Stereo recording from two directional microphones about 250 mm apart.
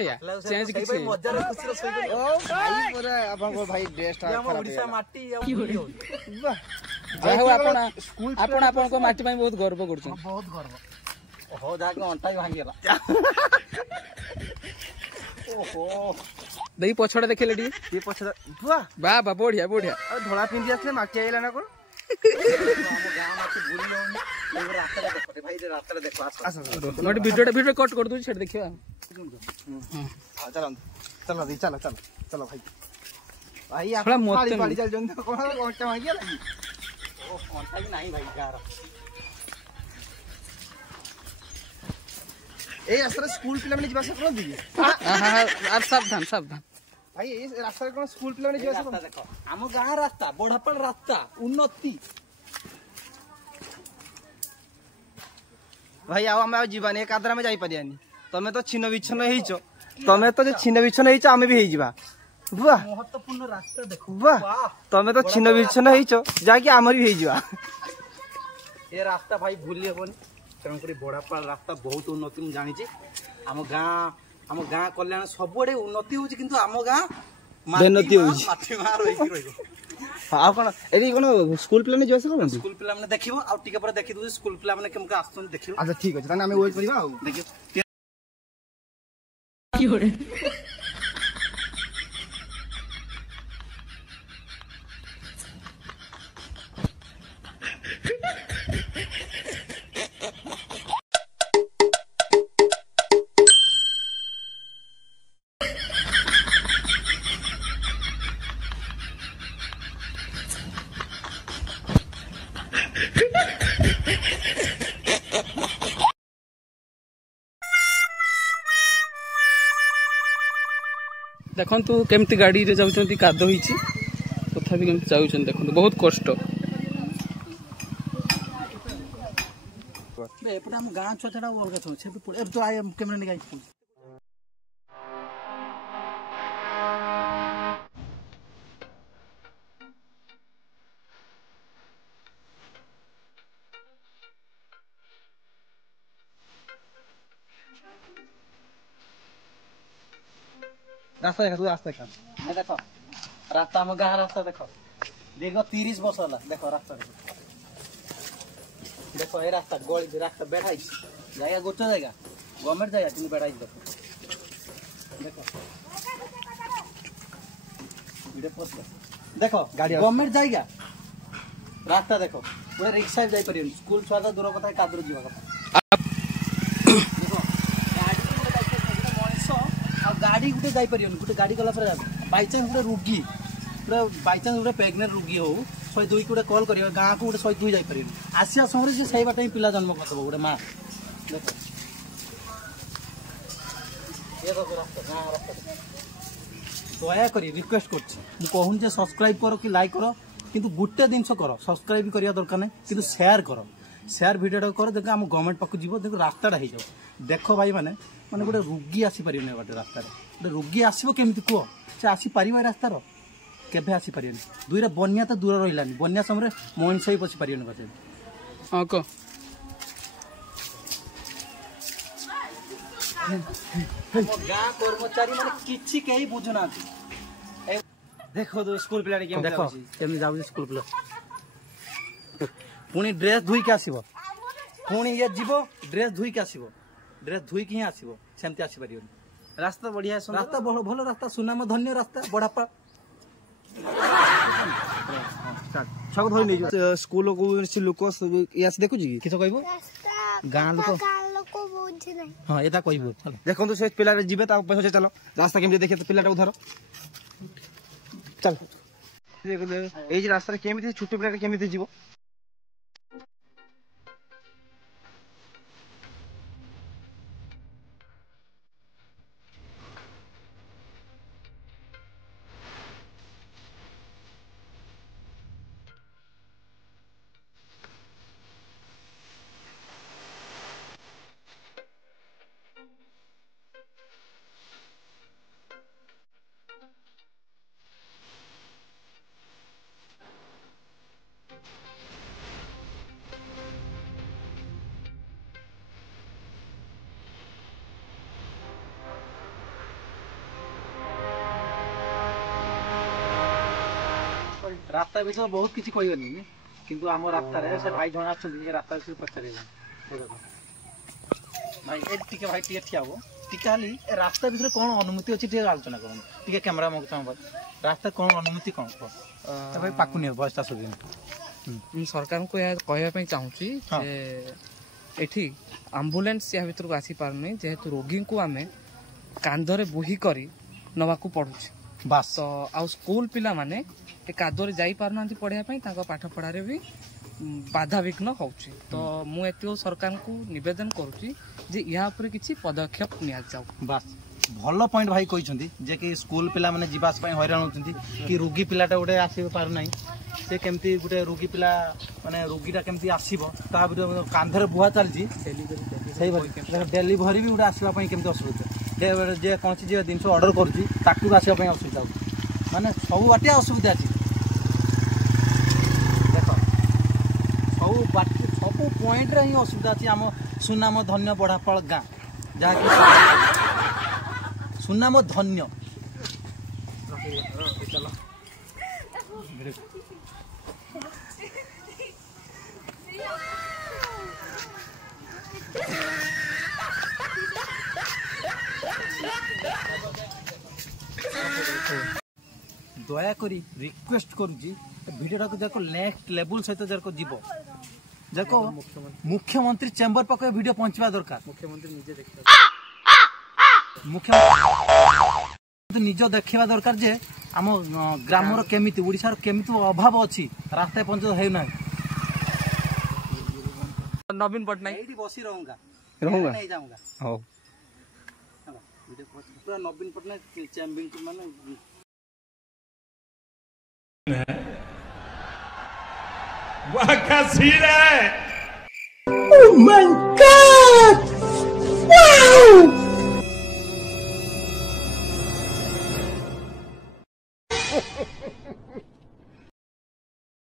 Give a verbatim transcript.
change किछि मजा रे खुशी रे सोई ओ भाई पूरा आपन को भाई ड्रेस ता खराब ओडिसा माटी वाह जय हो आपन आपन आपन को माटी पई बहुत गर्व करछु बहुत गर्व हो जाके अंटा भांगी गेला ओहो दई पछड़ा देखले डी ये पछड़ा वाह वाह वाह बढ़िया बढ़िया और धोला पिंदी आछले माटी आइला ना को हम गांव माटी बुली लोनी रास्ता देखो भाई रास्ता देखो आस मोटी वीडियो वीडियो कट कर दू छेड़ देखियो हां चलो चलो दी चलो चलो चलो भाई भाई आप खाली पाड़ी चल जंग कोन कोटा मांगी लगी ओ कोनटा भी नहीं भाई गार ए रास्ता स्कूल पिला माने जिबासा कोन दी हां हां अब सावधान सावधान भाई ए रास्ता कोन स्कूल पिला माने जिबासा रास्ता देखो हम गां रास्ता बड़ापल रास्ता उन्नति भाई आओ हम जीवन एक आद्रा में जाई परियानी तमे तो छिन्न विच्छन हेइचो तमे तो जे छिन्न विच्छन हेइचो आमे भी हेइजिबा वाह महत्वपूर्ण रास्ता देखो वाह तमे तो छिन्न विच्छन हेइचो जाकी आमर भी हेइजिबा ए रास्ता भाई भूली हेबोनी तेणुकरी बड़ापाल रास्ता बहुत उन्नति मु जानी छी हम गां हम गां कल्याण सबडे उन्नति होची किंतु हम गां बेनति होची माटी मार होई रहिबो आ कोन एरी कोन स्कूल पिला ने जोसे कोन स्कूल पिला माने देखिबो आ टिके पर देखि दउ स्कूल पिला माने केमका आस्तन देखिबो अच्छा ठीक अछि तने हमें वेट करबा आ देखियो की हो रे देखु केमती गाड़ी रे जाउछंती कादो हिची तथापि केमती जाउछन देखु बहुत कष्ट बे एपटा हम गां छछडा ओलगा छ छे ए तो आय कैमरा निकाई रास्ता देखो रास्ता देखो ए देखो रास्ता हम गां रास्ता देखो देखो तीस वर्ष होला देखो रास्ता देखो देखो ए रास्ता गोल रास्ता बैठाई जाएगा गोचो जाएगा गवर्नमेंट जाएगा तुम बैठाई देखो देखो वीडियो पोस्ट देखो गाड़ी गवर्नमेंट जाएगा रास्ता देखो पूरा रिक्शा जाई परियो स्कूल छुआ दूर कथा कादर जीवा कथा गाड़ी गुटे जाई परियन गुटे गाड़ी गला पर बाय चांस गुटे रोगी पूरा बाय चांस गुटे प्रेग्नेंट रोगी हो एक सौ दो गुटे कॉल करियो गां को गुटे एक सौ दो जाई परियन आसिया समरे जे सही बाटे पिला जन्म करतबो गुटे मां देखो ये देखो रास्ता गां रास्ता दया करी रिक्वेस्ट करछि मु कहून जे सब्सक्राइब करो कि लाइक करो किंतु गुटे दिनस करो सब्सक्राइब करिया दरकार नै किंतु शेयर करो शेयर वीडियो करो देखो हम गवर्नमेंट पाक जीवो देखो रास्ताटा हे जाओ देखो भाई माने माने गोटे रोगी आसी परिने गोटे रास्ता रे गोटे रोगी आसीबो केमिति को से आसी परिबा रास्ता रो केबे आसी परिने दुईरा बन्या त दूर रहिलानी बन्या समय मनिष ही पसी परिने बसे हां को गां कर्मचारी माने किछि केही बुझुना देखो तो स्कूल पिला केम देखो केम जाउ स्कूल पिला पुनी ड्रेस धुई के आसीबो पुनी ये जीवो ड्रेस धुई के आसीबो ड्रेस धुई के ही आसीबो सेमति आसी परियो रास्ता बढ़िया रास्ता भलो भलो रास्ता सुनाम धन्य रास्ता बड़ापा छक धोई नै स्कूल को से लोक यास देखु जी किछ कहबो गां लोक गां लोक बहुत छै नै हां एटा कहबो देखो तो से पिला रे जीवे ता पैसा चलो रास्ता केम देखे तो पिलाटा उधर चल देखो ए जे रास्ता केमिति छोटे पिला केमिति जीवो रास्ता विषय बहुत किसी कहनी किंतु आम रास्ता से भाई जन आछन रास्ता विषय पचारे भाई ए टिके भाई टिके ठिया हो टिकाली रास्ता विषय कौन अनुमति अछि टिके आलोचना करन टिके कैमरा मगता भाई रास्ता कौन अनुमति कौन भाई पाकुनी बस चास दिन सरकार को कहया पई चाहूची जे एठी एम्बुलेंस या भीतर को आसी पारनी जेहेतु रोगी को आमे कांधरे बोही करी नवा को पडुछ बस तो आ स्कूल पिला माने ए कादोरे जाई पारना पढ़िया पाठ पढ़ारे भी बाधा विघ्न होउची तो मु एतियो सरकार को निवेदन करूची जे या ऊपर किछि पदक्षेप निया जाऊ बस भलो पॉइंट भाई कहिसंती जे कि स्कूल पिला माने जीवास पई हैरान होचंती कि रोगी पिलाटा उडे आसी पारु नाही से केमती गुटे रोगी पिला माने रोगीटा केमती आसीबो ता कांधरे बुहा चलजी सही भाई डेलीवरी भी उडे आसीबा पई केमती असुविधा जे कौन जे जिनस ऑर्डर करुच्ची ताकू आसवाई असुविधा माने सब बाटिया असुविधा अच्छी देख सब बाटी सब पॉइंट रे ही असुविधा अच्छी आम सुनाम धन्य बड़ापाल गाँ जहाँ सुनाम धन्य दया करी रिक्वेस्ट करूची वीडियो को जको नेक्स्ट लेवल सहित जको जीवो जको मुख्यमंत्री चेंबर पाके वीडियो पहुंचवा दरकार मुख्यमंत्री निजे देखा मुख्यमंत्री निज देखा दरकार जे आम ग्रामर केमिति ओडिसा केमिति अभाव अछि रास्ता पहुंच है ना नवीन पटनायक एठी बसी रहूंगा रहूंगा नहीं जाऊंगा हो पूरा नवीन पटनायक चैंपियन माने वाह क्या सीन है ओह माय गॉड वाओ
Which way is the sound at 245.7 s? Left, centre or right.
Centre.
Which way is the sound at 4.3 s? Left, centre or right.
Centre.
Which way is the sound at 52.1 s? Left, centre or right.
Centre.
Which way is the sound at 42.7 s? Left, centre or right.
Centre.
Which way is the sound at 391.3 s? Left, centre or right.
Centre.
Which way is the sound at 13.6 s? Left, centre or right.
Centre.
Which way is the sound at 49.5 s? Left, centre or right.
Centre.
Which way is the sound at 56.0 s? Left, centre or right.
Centre.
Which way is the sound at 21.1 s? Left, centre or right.
Centre.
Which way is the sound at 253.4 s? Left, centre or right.
Centre.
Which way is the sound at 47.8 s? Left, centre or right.
Right.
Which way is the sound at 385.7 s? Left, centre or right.
Centre.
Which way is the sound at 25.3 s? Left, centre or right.
Centre.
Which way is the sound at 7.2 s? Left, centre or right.
Centre.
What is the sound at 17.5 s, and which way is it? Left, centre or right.
Speech, centre.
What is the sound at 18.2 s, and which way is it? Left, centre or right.
Speech, centre.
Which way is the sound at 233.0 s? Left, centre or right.
Centre.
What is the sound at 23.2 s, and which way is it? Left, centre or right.
Snicker, centre.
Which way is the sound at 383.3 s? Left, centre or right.
Centre.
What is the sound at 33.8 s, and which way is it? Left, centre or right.
Speech, centre.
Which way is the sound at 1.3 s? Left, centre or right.
Centre.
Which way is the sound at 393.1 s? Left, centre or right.
Centre.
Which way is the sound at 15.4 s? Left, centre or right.
Centre.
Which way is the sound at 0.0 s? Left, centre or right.
Centre.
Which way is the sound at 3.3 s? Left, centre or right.
Left.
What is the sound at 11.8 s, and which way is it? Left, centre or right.
Speech, centre.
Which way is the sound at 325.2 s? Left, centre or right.
Centre.